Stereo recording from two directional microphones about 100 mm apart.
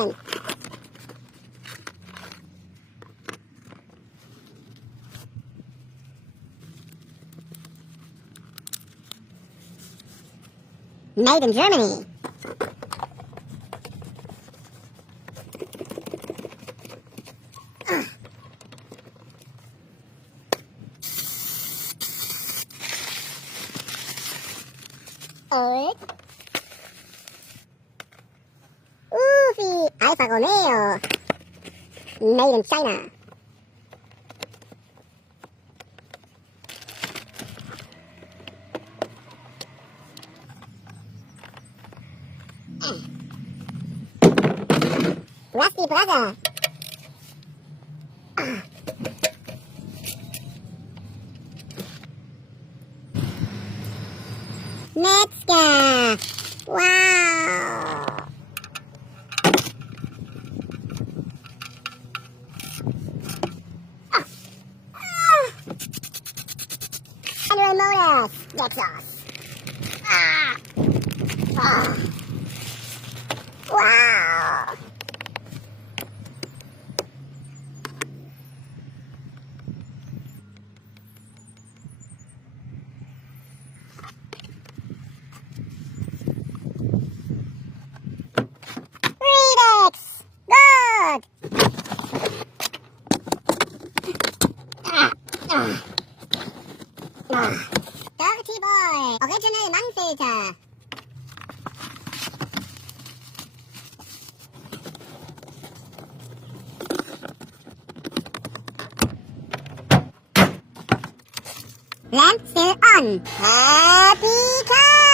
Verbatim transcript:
Made in Germany. Alright. Ufi Alfa Romeo. Made in China. Rusty Brother. Ah. Metzger. Wow. Ah. Ah. General Motors. Lexus. Ah. Ah. Wow. Dirty Boy, Original Mannfilter. Lamp still on. Happy car.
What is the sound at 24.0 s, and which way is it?
Crumpling, centre (ahead or behind).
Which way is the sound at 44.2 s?
10° right (ahead or behind).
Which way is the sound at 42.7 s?
45° left (ahead or behind).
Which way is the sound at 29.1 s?
20° left (ahead or behind).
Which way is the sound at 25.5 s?
55° left (ahead or behind).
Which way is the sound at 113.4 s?
25° left (ahead or behind).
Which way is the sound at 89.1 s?
25° left (ahead or behind).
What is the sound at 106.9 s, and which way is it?
Patter, 25° left (ahead or behind).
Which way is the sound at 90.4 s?
10° left (ahead or behind).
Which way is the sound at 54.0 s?
10° left (ahead or behind).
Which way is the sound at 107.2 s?
20° left (ahead or behind).